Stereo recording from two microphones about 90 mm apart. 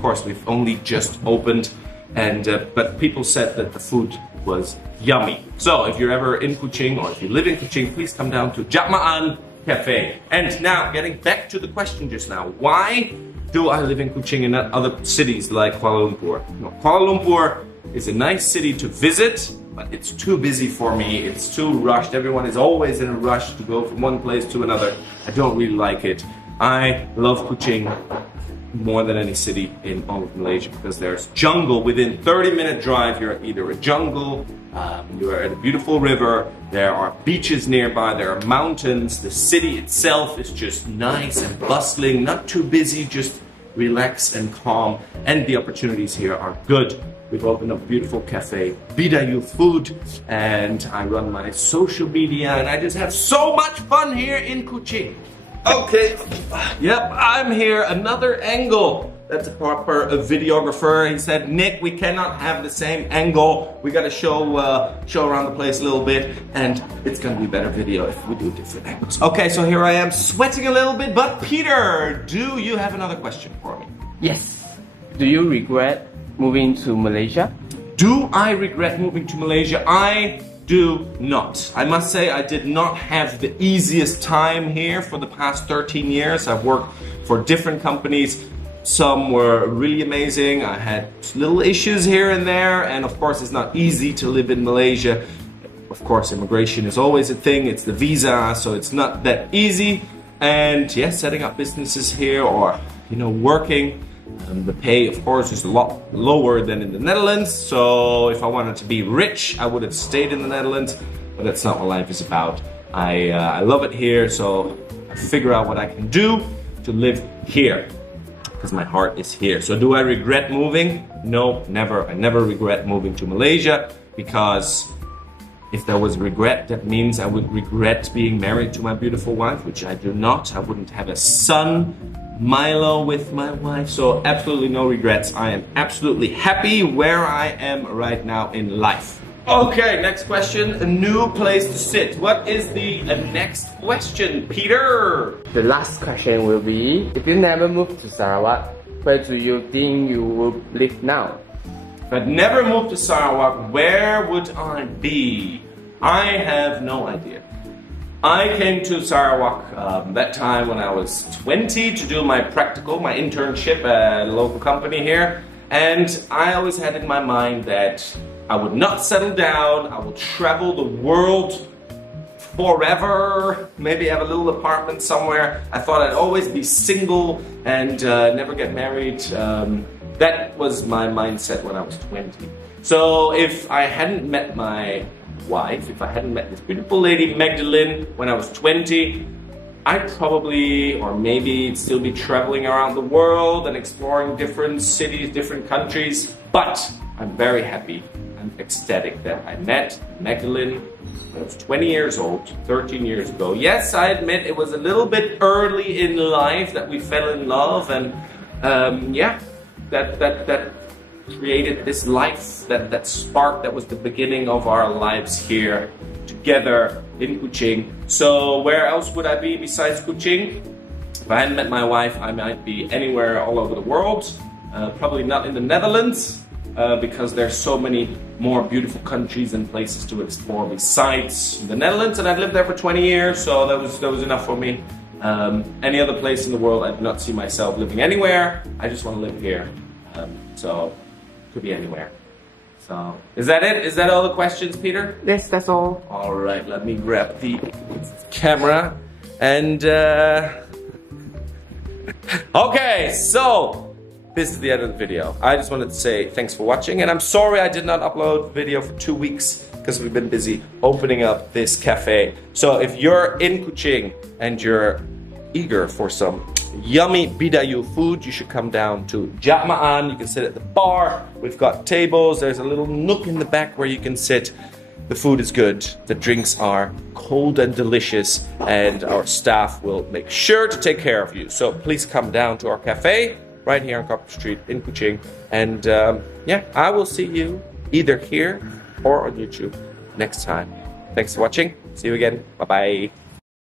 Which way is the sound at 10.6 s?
Centre (ahead or behind).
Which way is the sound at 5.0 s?
Centre (ahead or behind).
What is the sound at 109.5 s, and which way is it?
Speech, 15° right (ahead or behind).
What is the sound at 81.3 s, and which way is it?
Speech, centre (ahead or behind).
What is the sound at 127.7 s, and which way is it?
Speech, 25° left (ahead or behind).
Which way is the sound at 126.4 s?
Centre (ahead or behind).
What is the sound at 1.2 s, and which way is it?
Speech, 15° right (ahead or behind).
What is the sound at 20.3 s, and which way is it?
Speech, 5° left (ahead or behind).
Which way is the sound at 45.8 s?
Centre (ahead or behind).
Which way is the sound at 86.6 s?
20° left (ahead or behind).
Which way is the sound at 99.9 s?
10° right (ahead or behind).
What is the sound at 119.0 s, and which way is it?
Speech, 20° left (ahead or behind).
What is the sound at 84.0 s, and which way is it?
Speech, 5° right (ahead or behind).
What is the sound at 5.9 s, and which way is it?
Speech, 10° left (ahead or behind).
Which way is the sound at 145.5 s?
25° right (ahead or behind).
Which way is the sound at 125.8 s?
20° left (ahead or behind).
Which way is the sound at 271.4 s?
5° left (ahead or behind).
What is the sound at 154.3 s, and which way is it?
Speech, 5° right (ahead or behind).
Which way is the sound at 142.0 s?
20° right (ahead or behind).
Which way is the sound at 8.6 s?
Centre (ahead or behind).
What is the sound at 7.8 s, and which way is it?
Speech, 15° right (ahead or behind).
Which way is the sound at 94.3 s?
10° left (ahead or behind).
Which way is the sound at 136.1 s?
Centre (ahead or behind).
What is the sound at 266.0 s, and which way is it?
Speech, 20° right (ahead or behind).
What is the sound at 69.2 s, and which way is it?
Speech, centre (ahead or behind).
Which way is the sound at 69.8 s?
10° right (ahead or behind).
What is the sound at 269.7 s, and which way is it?
Speech, 20° left (ahead or behind).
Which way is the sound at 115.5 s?
5° left (ahead or behind).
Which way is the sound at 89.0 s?
5° left (ahead or behind).